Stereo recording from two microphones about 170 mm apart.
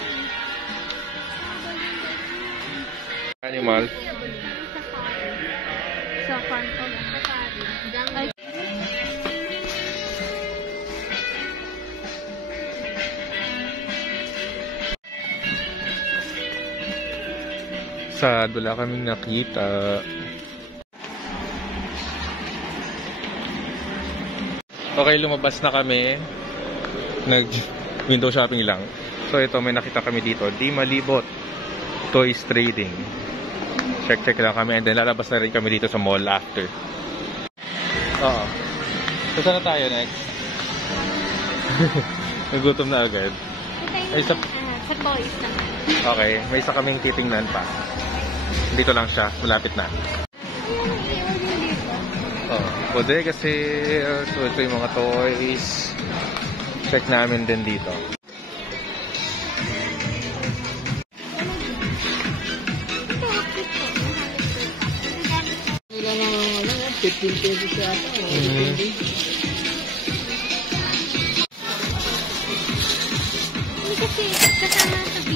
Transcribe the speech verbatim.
Animal. Sa farm ko lang. Ay. Sad, wala kaming nakita. Okay, lumabas na kami. Nag window shopping lang. So ito, may nakita kami dito. Di Malibot Toys Trading. Check check lang kami and then lalabas na rin kami dito sa mall after. Oo. So saan na tayo next? Nagutom na agad. Ay, sa, uh, sa toys naman. Okay, may isa kaming titingnan pa. Dito lang siya, malapit na. Oh, bodega sale. So ito yung mga toys. Check namin din dito. fifteen pesos yata. Mm. Kasi kasama sa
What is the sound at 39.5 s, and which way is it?
Speech, 25° left (ahead or behind).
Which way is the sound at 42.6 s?
25° left (ahead or behind).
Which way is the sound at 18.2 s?
15° left (ahead or behind).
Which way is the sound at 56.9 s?
20° left (ahead or behind).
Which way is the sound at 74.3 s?
Centre (ahead or behind).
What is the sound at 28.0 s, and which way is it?
Speech, 35° left (ahead or behind).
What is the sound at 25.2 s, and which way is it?
A man's voice, 35° left (ahead or behind).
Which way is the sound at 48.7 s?
20° left (ahead or behind).